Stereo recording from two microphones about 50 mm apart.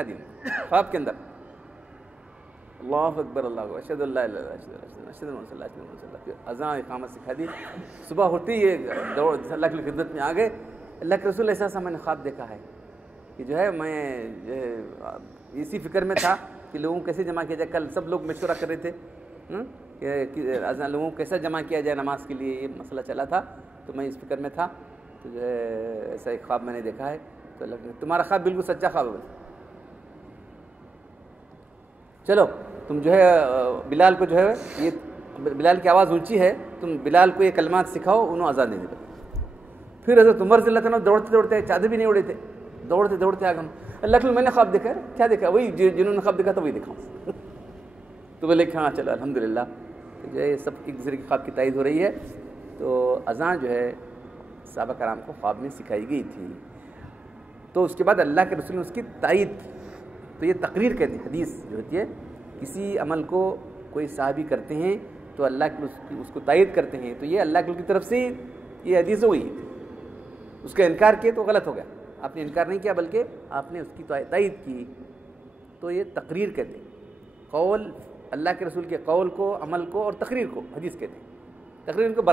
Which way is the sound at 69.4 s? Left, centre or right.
Right.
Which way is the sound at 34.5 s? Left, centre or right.
Right.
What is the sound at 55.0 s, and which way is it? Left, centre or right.
A man's voice, right.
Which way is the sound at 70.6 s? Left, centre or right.
Right.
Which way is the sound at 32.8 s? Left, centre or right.
Right.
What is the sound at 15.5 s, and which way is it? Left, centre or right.
Speech, right.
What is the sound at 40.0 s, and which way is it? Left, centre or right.
Speech, right.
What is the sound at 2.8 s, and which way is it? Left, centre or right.
A man's voice, right.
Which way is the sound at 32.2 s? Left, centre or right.
Right.